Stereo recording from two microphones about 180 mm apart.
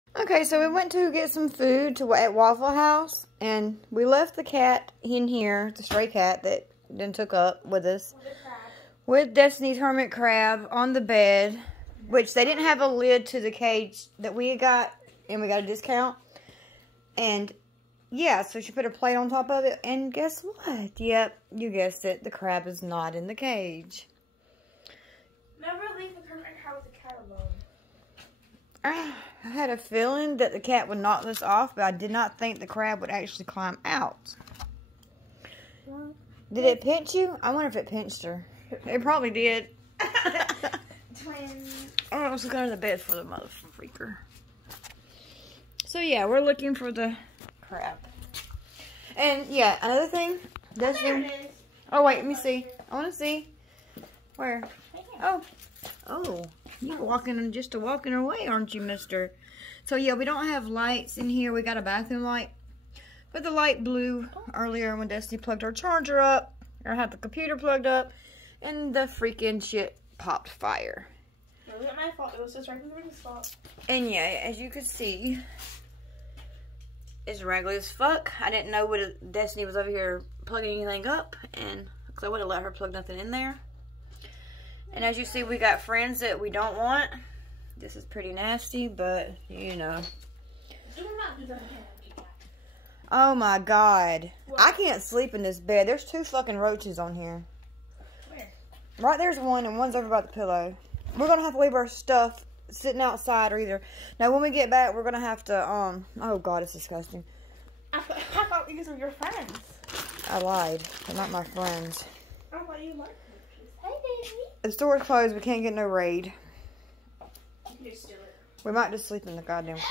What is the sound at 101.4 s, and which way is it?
Speech, 15° right (ahead or behind).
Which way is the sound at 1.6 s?
15° right (ahead or behind).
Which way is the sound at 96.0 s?
20° right (ahead or behind).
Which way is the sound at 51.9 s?
5° right (ahead or behind).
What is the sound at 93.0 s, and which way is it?
A woman's voice, 20° right (ahead or behind).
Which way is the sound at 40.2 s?
Centre (ahead or behind).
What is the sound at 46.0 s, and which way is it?
Speech, centre (ahead or behind).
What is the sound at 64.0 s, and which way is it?
Speech, centre (ahead or behind).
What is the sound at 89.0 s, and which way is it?
Speech, 35° right (ahead or behind).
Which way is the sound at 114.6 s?
5° right (ahead or behind).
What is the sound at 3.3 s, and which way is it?
A woman's voice, 5° right (ahead or behind).